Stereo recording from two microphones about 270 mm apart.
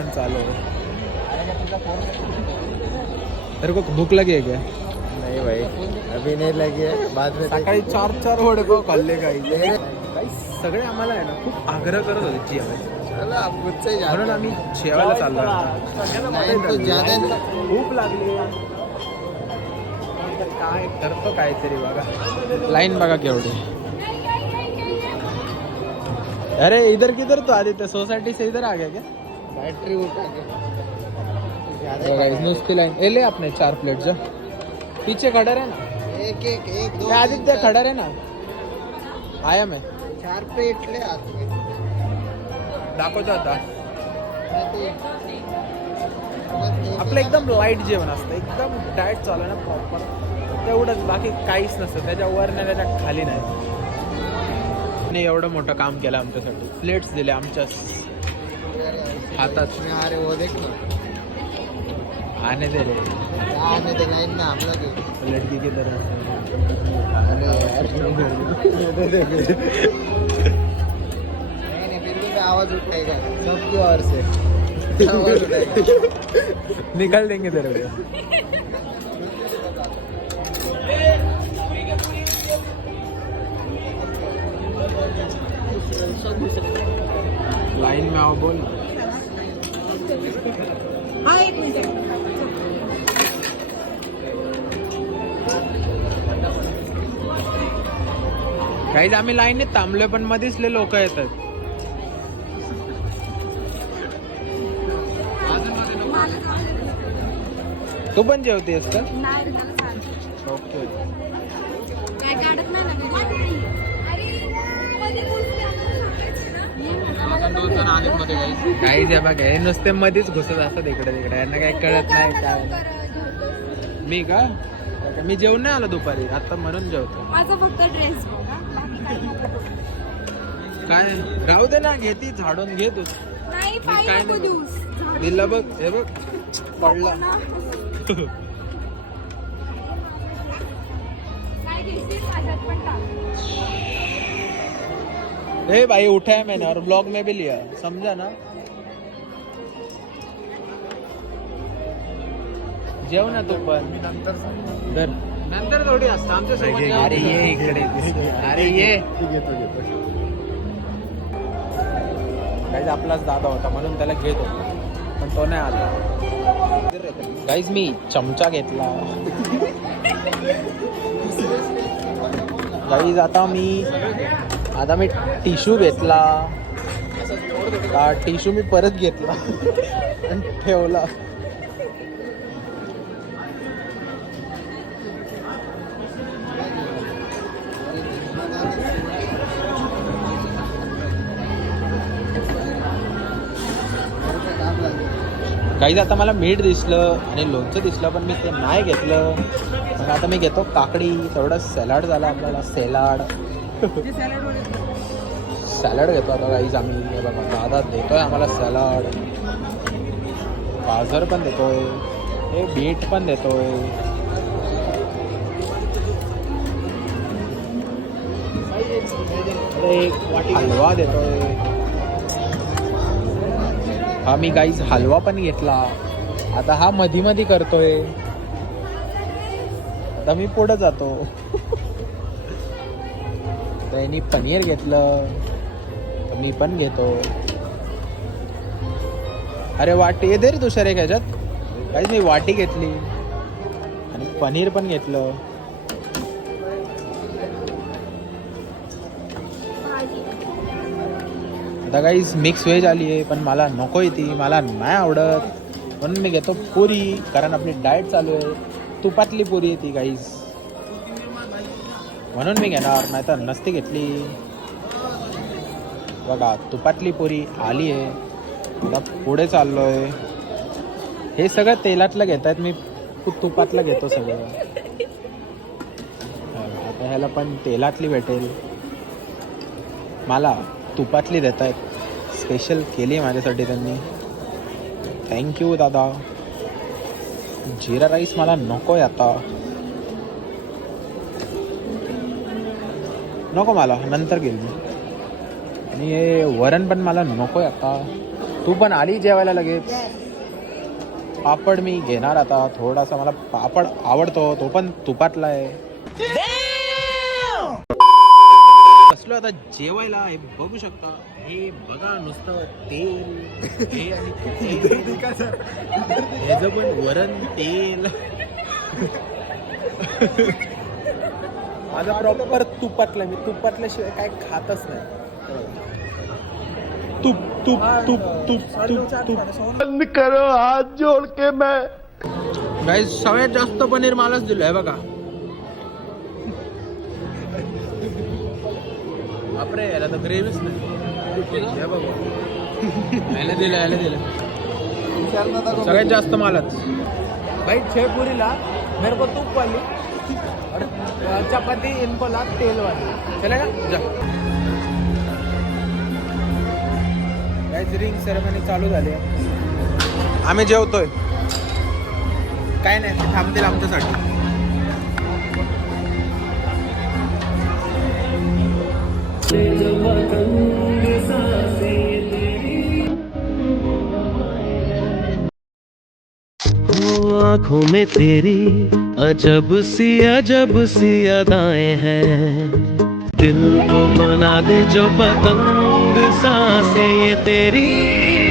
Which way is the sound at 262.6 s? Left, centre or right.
Centre.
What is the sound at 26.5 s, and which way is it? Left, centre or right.
A man's voice, centre.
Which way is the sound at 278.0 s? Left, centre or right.
Centre.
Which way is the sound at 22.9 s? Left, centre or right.
Centre.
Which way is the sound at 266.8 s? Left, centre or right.
Centre.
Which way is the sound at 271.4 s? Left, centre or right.
Centre.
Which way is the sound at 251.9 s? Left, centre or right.
Centre.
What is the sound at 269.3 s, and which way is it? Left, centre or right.
Speech, centre.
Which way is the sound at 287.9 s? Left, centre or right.
Centre.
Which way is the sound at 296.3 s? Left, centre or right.
Centre.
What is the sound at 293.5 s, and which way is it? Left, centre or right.
A man's voice, left.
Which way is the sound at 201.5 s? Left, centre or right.
Centre.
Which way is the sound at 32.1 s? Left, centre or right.
Centre.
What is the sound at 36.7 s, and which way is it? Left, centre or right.
Speech, centre.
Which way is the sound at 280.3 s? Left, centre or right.
Centre.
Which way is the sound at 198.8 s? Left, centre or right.
Centre.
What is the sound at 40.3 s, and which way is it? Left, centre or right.
Speech, right.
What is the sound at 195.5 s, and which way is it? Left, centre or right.
Speech, centre.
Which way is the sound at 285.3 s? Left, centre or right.
Centre.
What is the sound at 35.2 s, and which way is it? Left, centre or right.
Speech, centre.